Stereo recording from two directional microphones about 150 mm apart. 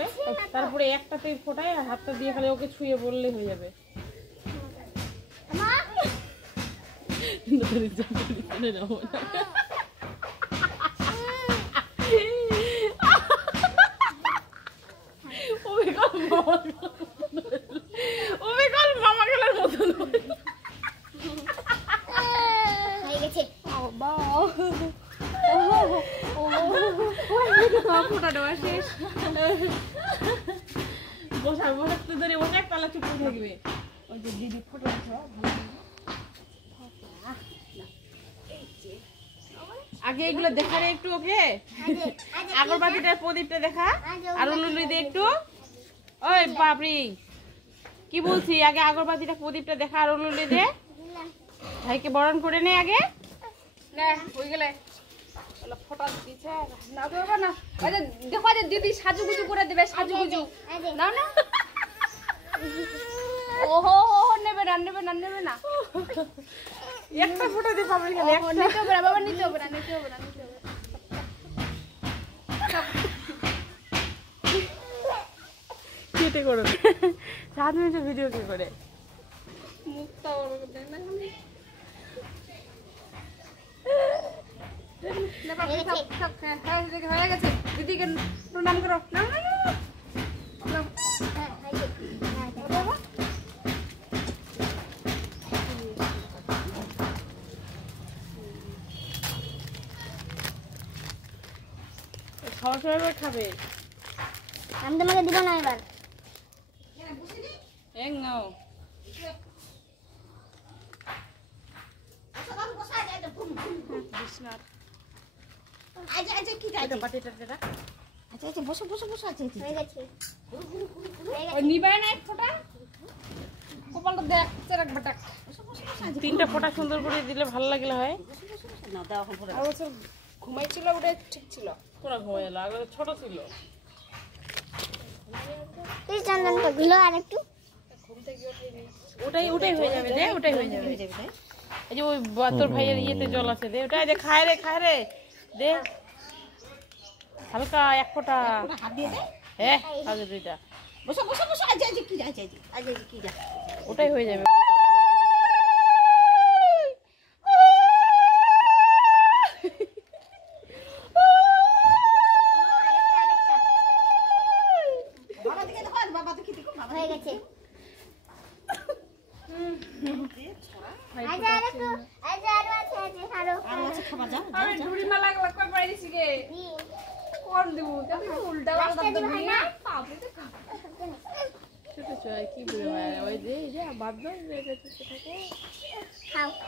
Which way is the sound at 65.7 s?
15° left (ahead or behind).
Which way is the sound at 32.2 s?
35° right (ahead or behind).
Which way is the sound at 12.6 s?
5° right (ahead or behind).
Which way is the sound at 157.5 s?
Centre (ahead or behind).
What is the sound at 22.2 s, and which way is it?
Baby cry, 15° right (ahead or behind).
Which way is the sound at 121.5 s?
40° right (ahead or behind).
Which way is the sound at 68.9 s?
10° right (ahead or behind).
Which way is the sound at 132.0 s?
10° right (ahead or behind).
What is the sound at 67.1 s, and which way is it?
A woman's voice, 15° left (ahead or behind).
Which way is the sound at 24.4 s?
40° right (ahead or behind).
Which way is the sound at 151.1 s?
35° right (ahead or behind).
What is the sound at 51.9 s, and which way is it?
A woman's voice, 10° right (ahead or behind).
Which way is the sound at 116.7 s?
15° left (ahead or behind).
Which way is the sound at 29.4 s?
25° right (ahead or behind).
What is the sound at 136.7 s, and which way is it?
A woman's voice, 35° right (ahead or behind).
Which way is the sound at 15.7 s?
Centre (ahead or behind).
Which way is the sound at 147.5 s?
10° left (ahead or behind).